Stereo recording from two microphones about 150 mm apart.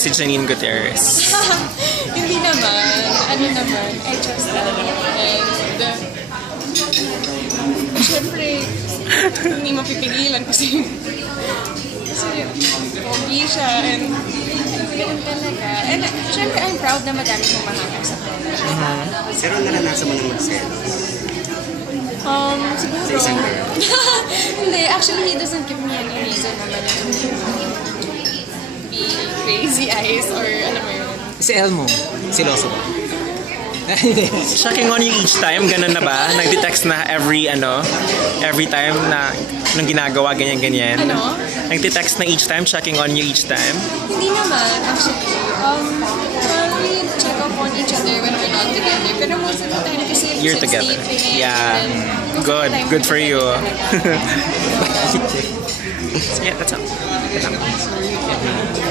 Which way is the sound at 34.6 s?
10° left (ahead or behind).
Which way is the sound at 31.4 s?
80° left.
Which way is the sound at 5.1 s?
35° left (ahead or behind).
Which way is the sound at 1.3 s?
45° left (ahead or behind).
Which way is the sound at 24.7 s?
35° left (ahead or behind).